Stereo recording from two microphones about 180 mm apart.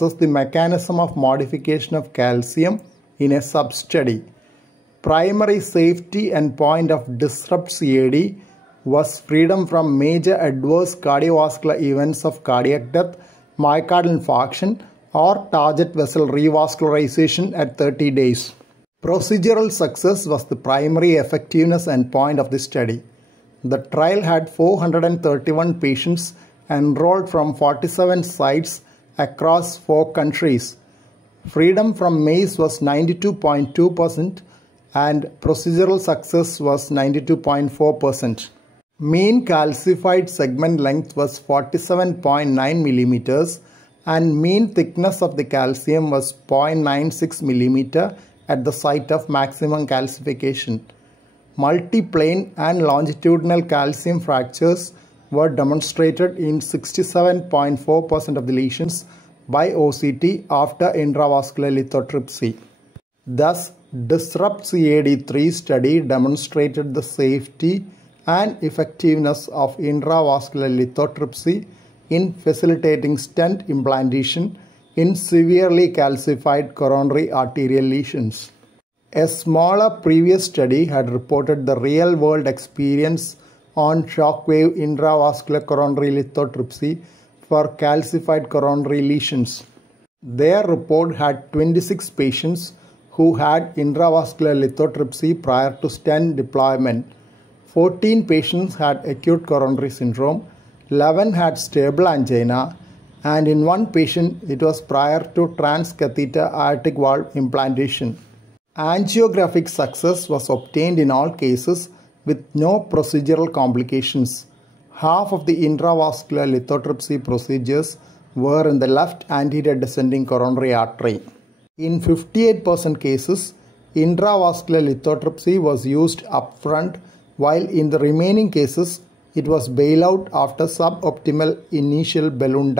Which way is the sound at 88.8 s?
10° left (ahead or behind).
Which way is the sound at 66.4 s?
15° left (ahead or behind).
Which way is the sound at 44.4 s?
15° left (ahead or behind).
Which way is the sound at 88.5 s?
20° left (ahead or behind).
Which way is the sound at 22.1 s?
15° left (ahead or behind).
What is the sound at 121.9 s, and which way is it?
Speech, 25° left (ahead or behind).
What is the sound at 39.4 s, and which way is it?
Speech, 15° left (ahead or behind).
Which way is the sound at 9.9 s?
10° left (ahead or behind).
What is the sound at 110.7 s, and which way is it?
Speech, 15° left (ahead or behind).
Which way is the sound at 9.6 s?
25° left (ahead or behind).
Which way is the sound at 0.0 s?
15° left (ahead or behind).